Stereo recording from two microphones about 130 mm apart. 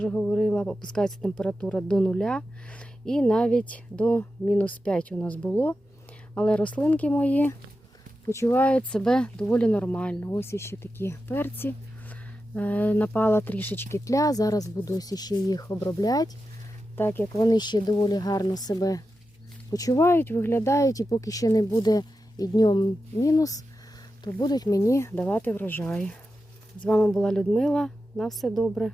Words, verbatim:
вже говорила, опускається температура до нуля і навіть до мінус п'ять у нас було. Але рослинки мої почувають себе доволі нормально. Ось іще такі перці. Напала трішечки тля, зараз буду ось ще їх обробляти, так як вони ще доволі гарно себе почувають, виглядають, і поки ще не буде і днем мінус, то будуть мені давати врожай. З вами була Людмила. На все добре.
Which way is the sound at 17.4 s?
35° left (ahead or behind).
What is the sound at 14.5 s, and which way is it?
Speech, 30° left (ahead or behind).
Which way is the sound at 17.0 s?
15° left (ahead or behind).